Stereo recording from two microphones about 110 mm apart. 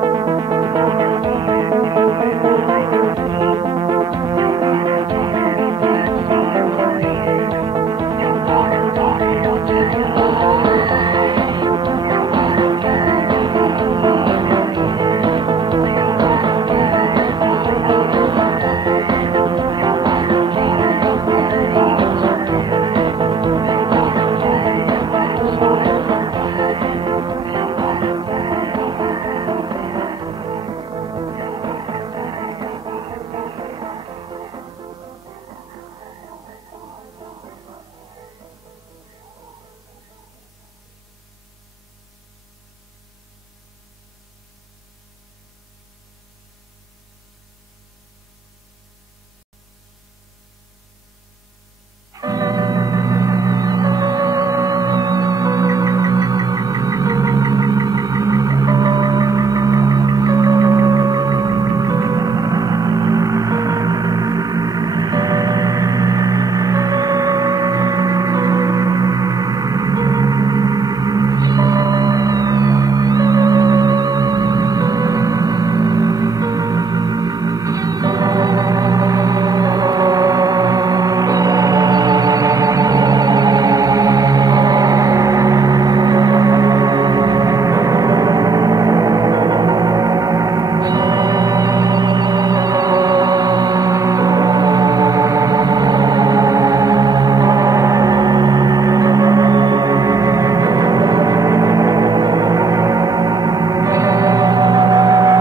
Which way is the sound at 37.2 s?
40° right (ahead or behind).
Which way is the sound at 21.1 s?
40° right (ahead or behind).